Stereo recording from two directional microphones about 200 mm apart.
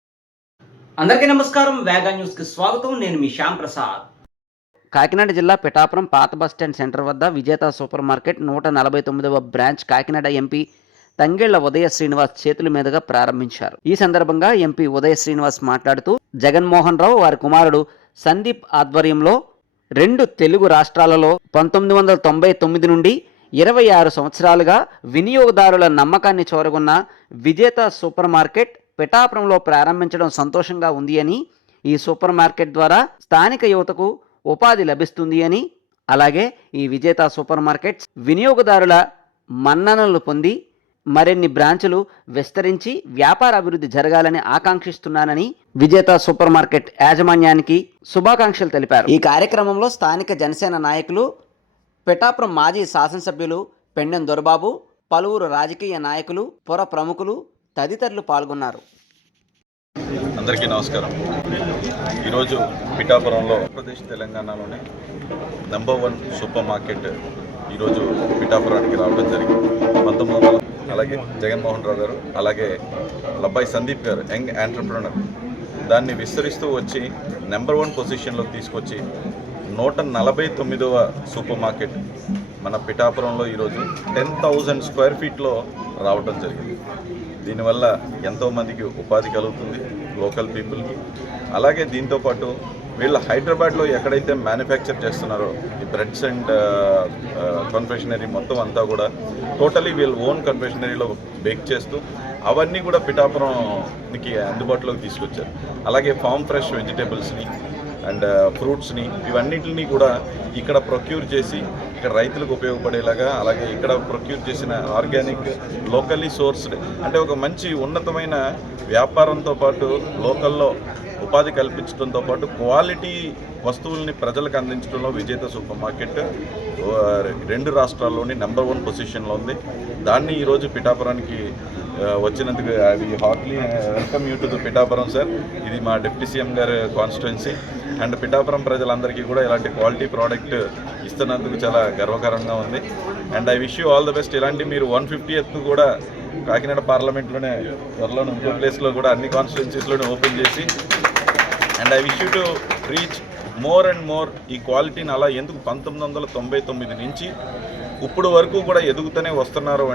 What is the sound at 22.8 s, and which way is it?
Speech, 45° left (ahead or behind).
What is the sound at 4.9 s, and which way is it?
Speech, 50° left (ahead or behind).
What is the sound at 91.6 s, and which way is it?
A man's voice, 5° right (ahead or behind).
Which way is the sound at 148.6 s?
Centre (ahead or behind).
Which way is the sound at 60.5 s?
5° right (ahead or behind).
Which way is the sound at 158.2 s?
Centre (ahead or behind).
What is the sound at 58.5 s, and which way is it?
Speech, 10° left (ahead or behind).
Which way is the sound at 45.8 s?
45° left (ahead or behind).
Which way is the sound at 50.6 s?
15° left (ahead or behind).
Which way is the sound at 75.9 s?
5° right (ahead or behind).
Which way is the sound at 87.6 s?
5° right (ahead or behind).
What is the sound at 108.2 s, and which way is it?
A man's voice, centre (ahead or behind).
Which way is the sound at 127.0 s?
Centre (ahead or behind).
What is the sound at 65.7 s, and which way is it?
Speech, 5° right (ahead or behind).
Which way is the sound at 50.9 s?
35° left (ahead or behind).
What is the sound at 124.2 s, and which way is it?
Speech, centre (ahead or behind).